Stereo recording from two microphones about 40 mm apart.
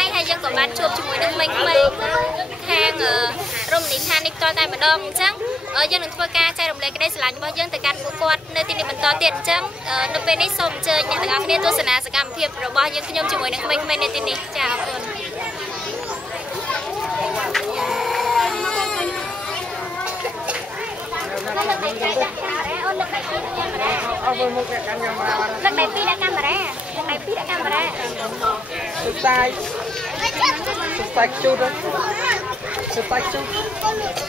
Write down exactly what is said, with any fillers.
hay dân còn ban chụpជាមួយនឹងមិញមិញខាងរមណីយដ្ឋាននេះតតែម្ដងអញ្ចឹងយើងនឹងធ្វើការចែករំលែកក្តីស្រឡាញ់របស់យើងទៅកាន់ពួកគាត់នៅទីនេះបន្តទៀតអញ្ចឹងនៅពេលនេះសូមអញ្ជើញអ្នកទាំងអស់គ្នាទស្សនាសកម្មភាពរបស់យើងខ្ញុំជាមួយនឹងមិញមិញនៅទីនេះចាអរគុណLực đẩy pi đã camera, lực đẩy pi đã camera. Sụt tay, sụt tay chút đó, sụt tay chút.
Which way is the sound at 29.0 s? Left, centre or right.
Right.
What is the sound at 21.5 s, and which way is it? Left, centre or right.
Children playing, right.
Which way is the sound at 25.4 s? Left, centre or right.
Right.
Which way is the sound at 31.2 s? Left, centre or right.
Right.